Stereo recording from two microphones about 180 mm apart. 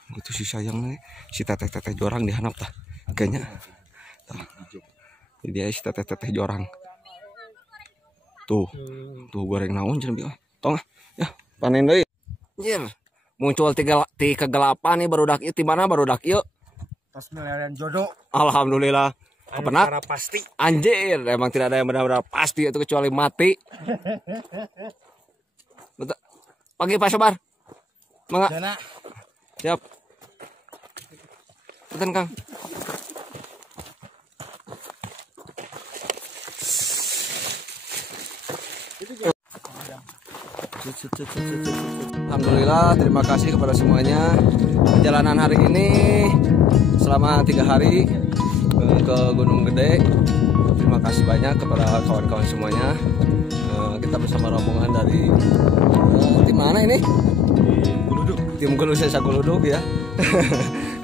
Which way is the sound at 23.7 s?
25° right (ahead or behind).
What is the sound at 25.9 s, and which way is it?
A man's voice, 5° left (ahead or behind).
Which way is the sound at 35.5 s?
45° right (ahead or behind).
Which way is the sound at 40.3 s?
20° left (ahead or behind).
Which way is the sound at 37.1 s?
70° right (ahead or behind).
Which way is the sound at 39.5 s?
5° left (ahead or behind).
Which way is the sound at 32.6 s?
15° left (ahead or behind).